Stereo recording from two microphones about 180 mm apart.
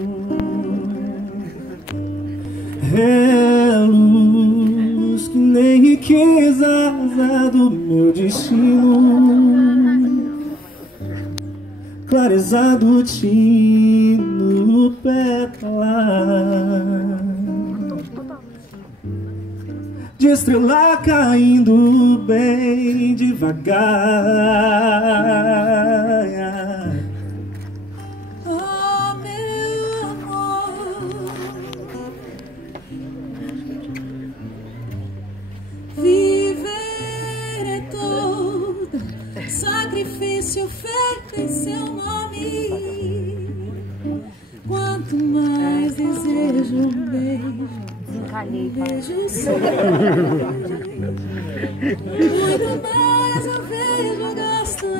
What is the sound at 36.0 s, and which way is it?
Music, 55° left (ahead or behind).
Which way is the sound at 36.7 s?
55° left (ahead or behind).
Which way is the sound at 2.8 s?
45° left (ahead or behind).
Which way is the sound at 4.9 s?
45° left (ahead or behind).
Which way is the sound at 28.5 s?
55° left (ahead or behind).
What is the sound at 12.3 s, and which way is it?
Music, 45° left (ahead or behind).